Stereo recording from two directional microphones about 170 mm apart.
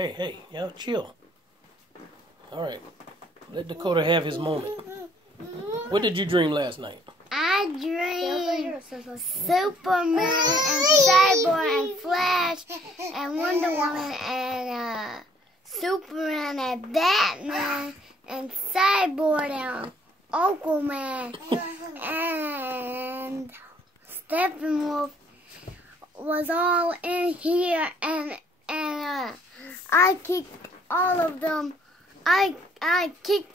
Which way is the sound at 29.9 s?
15° left (ahead or behind).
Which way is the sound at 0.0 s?
25° right (ahead or behind).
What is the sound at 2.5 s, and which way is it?
Speech, 25° right (ahead or behind).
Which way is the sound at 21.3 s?
30° right (ahead or behind).